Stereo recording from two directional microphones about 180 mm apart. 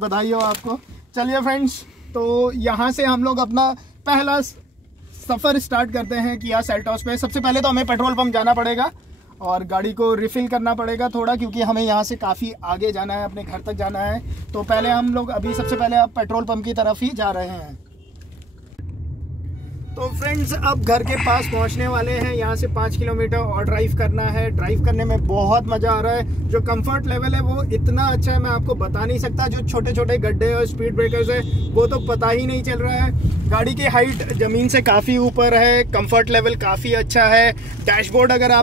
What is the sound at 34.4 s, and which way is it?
Speech, 55° right (ahead or behind).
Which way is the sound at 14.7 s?
10° right (ahead or behind).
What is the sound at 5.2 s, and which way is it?
Speech, 15° right (ahead or behind).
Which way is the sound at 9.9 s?
10° right (ahead or behind).